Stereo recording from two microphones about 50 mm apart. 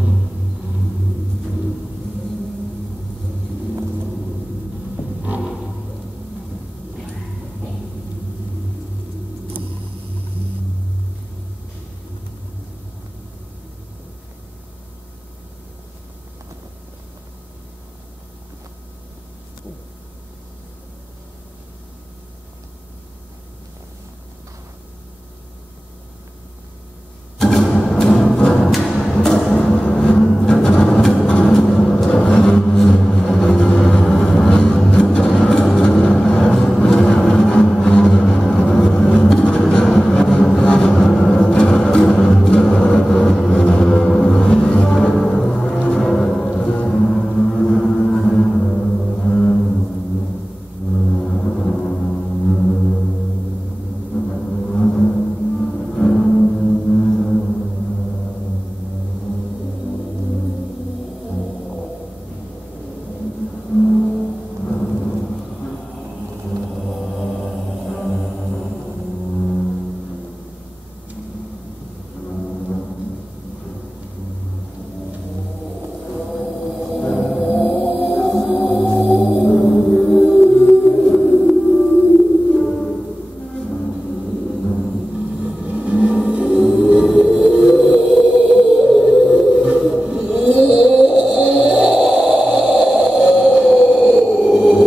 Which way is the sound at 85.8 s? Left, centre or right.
Right.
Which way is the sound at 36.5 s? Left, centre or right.
Centre.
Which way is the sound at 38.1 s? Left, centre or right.
Centre.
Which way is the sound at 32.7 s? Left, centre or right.
Centre.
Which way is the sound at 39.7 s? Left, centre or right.
Centre.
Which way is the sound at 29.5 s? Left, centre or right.
Centre.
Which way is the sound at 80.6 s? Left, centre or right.
Centre.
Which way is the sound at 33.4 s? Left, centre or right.
Centre.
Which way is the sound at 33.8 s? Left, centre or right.
Centre.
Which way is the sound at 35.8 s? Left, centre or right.
Centre.